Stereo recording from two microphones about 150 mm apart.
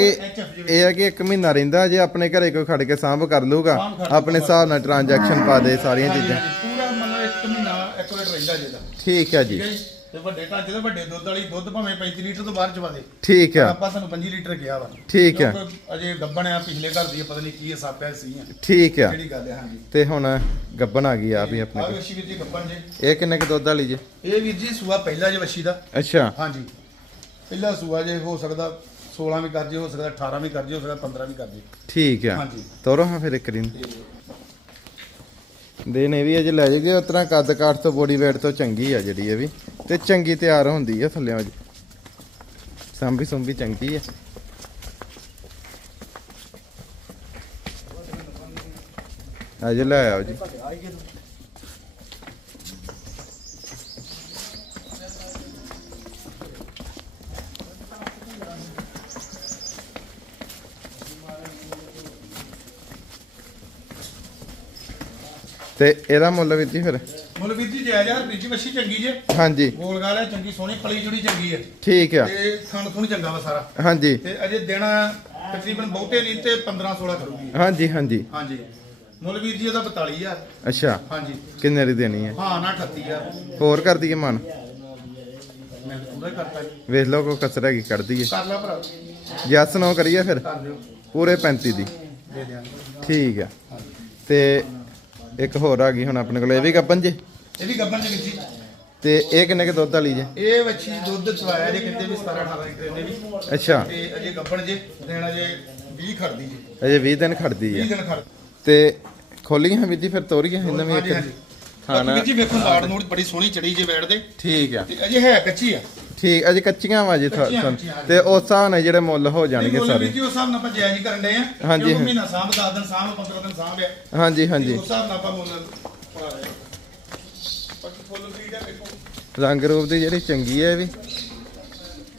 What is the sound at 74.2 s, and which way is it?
Speech, 10° right (ahead or behind).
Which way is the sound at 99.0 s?
25° left (ahead or behind).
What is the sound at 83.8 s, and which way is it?
Speech, 20° left (ahead or behind).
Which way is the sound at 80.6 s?
20° left (ahead or behind).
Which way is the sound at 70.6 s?
10° right (ahead or behind).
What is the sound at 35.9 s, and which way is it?
A man's voice, 10° left (ahead or behind).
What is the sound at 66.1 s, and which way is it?
Speech, 15° left (ahead or behind).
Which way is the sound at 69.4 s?
20° left (ahead or behind).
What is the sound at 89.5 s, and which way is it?
A man's voice, 25° left (ahead or behind).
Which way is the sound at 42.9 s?
10° left (ahead or behind).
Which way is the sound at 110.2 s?
25° left (ahead or behind).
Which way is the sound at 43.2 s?
20° left (ahead or behind).